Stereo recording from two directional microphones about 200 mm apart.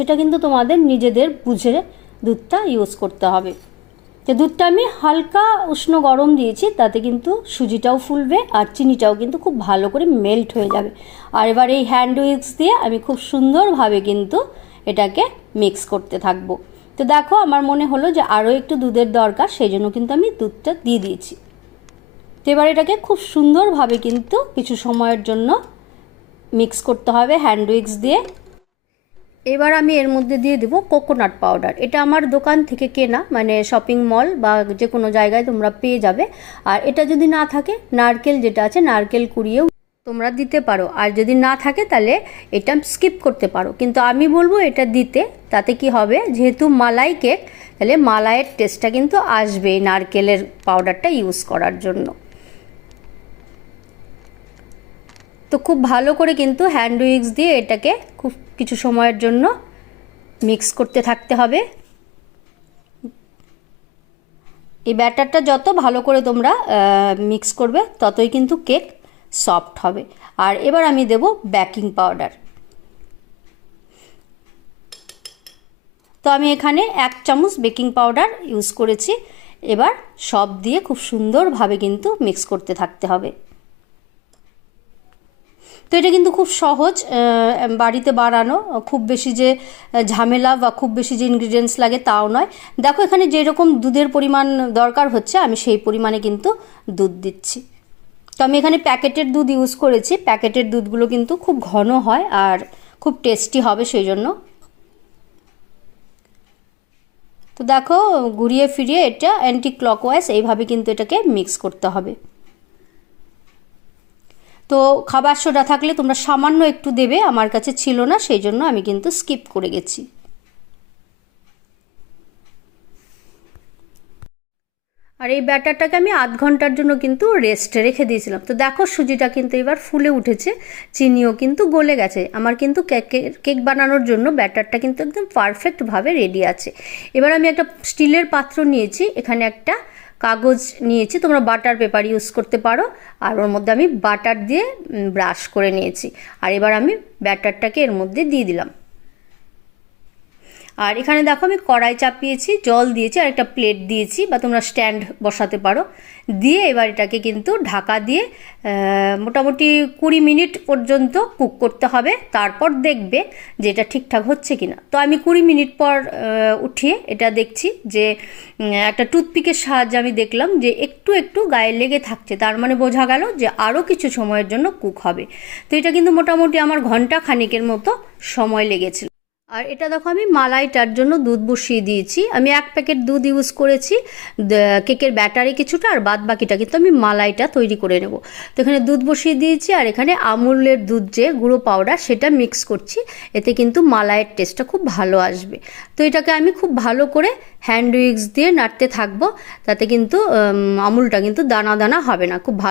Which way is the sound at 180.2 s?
5° left (ahead or behind).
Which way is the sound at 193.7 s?
20° left (ahead or behind).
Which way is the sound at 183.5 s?
5° left (ahead or behind).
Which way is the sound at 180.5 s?
5° left (ahead or behind).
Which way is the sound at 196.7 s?
25° left (ahead or behind).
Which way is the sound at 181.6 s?
Centre (ahead or behind).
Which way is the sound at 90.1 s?
5° right (ahead or behind).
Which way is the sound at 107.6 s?
5° right (ahead or behind).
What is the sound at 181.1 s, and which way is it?
A woman's voice, 20° left (ahead or behind).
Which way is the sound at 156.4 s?
5° right (ahead or behind).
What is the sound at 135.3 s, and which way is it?
A woman's voice, 5° left (ahead or behind).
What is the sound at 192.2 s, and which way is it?
A woman's voice, 10° left (ahead or behind).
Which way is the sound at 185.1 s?
20° left (ahead or behind).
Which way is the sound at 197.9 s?
5° left (ahead or behind).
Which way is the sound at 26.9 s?
5° right (ahead or behind).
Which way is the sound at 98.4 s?
5° right (ahead or behind).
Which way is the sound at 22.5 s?
Centre (ahead or behind).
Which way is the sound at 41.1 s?
Centre (ahead or behind).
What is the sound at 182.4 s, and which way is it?
A woman's voice, 15° left (ahead or behind).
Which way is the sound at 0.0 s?
5° right (ahead or behind).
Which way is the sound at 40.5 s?
10° left (ahead or behind).